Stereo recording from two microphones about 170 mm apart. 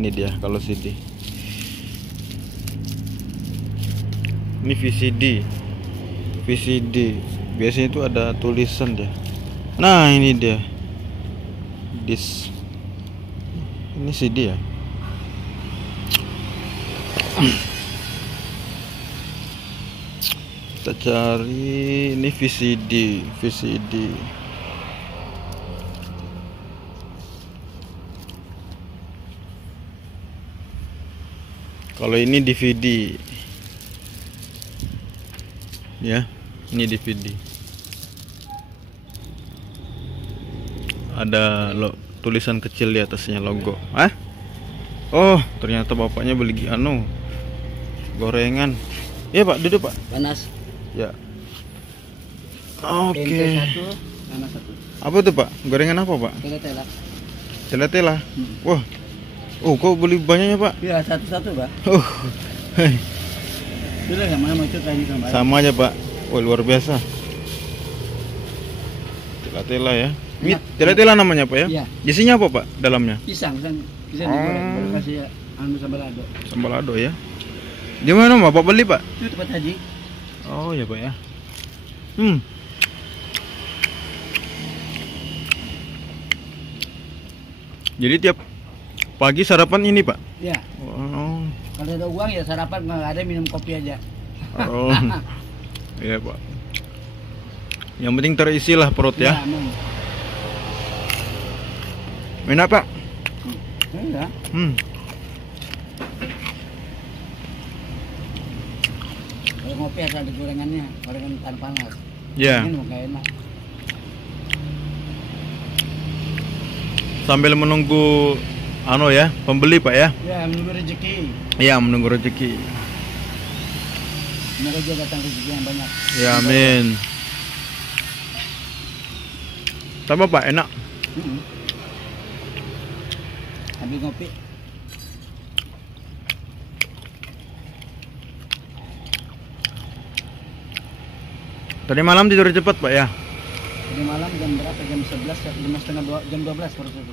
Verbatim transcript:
Ini dia kalau C D. Ini V C D. V C D biasanya itu ada tulisan dia. Nah, ini dia. Dis. Ini C D ya. Kita cari ini V C D, V C D. Kalau ini D V D. Ya, ini D V D. Ada lo tulisan kecil di atasnya logo. Ah? Oh, ternyata bapaknya beli anu gorengan. Iya, Pak, duduk, Pak. Panas. Ya. Oke. Okay. Apa tuh, Pak? Gorengan apa, Pak? Teletela. Teletela. Hmm. Wah. Oh, kok beli banyaknya, Pak? Iya, satu-satu, Pak. Oh. Sudah sama mau tadi sama. Sama aja, Pak. Wah, luar biasa. Teletela ya. Ini teletela namanya, Pak ya? Iya. Isinya apa, Pak? Dalamnya? Pisang, pisang. Bisa digoreng, oh. Kasih anu sambal lado. Sambal lado ya. Di mana Bapak beli, Pak? Itu tempat haji. Oh ya, Pak ya. Hmm. Jadi tiap pagi sarapan ini, Pak? Iya. Oh. Kalau ada uang ya sarapan, nggak ada minum kopi aja. Oh. Iya, Pak. Yang penting terisi lah perut ya. Ya, enak, Pak. Iya. Hmm. Kalau ngopi harus ada gorengannya, gorengan tan panas. Iya. Ini nggak enak. Sambil menunggu anu ya, pembeli, Pak ya. Iya, menunggu rezeki. Iya, menunggu rezeki. Semoga dia datang rezeki yang banyak. Ya, amin. Sama, Pak, enak. Mm-hmm. Ambil ngopi. Tadi malam tidur cepat, Pak ya? Tadi malam jam berapa? Jam sebelas, jam setengah dua, jam dua belas baru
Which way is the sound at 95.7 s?
25° left (ahead or behind).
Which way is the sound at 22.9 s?
5° right (ahead or behind).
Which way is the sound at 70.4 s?
25° left (ahead or behind).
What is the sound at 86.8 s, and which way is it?
Vehicle, 30° left (ahead or behind).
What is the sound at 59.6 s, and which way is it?
Speech, 5° left (ahead or behind).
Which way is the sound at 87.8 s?
30° left (ahead or behind).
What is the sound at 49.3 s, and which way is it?
Speech, 5° left (ahead or behind).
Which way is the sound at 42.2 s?
10° right (ahead or behind).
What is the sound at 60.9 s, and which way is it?
Speech, 15° left (ahead or behind).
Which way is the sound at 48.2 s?
Centre (ahead or behind).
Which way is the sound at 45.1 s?
10° left (ahead or behind).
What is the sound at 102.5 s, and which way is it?
Speech, 15° left (ahead or behind).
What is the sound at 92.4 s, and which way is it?
Speech, 10° left (ahead or behind).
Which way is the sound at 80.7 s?
25° left (ahead or behind).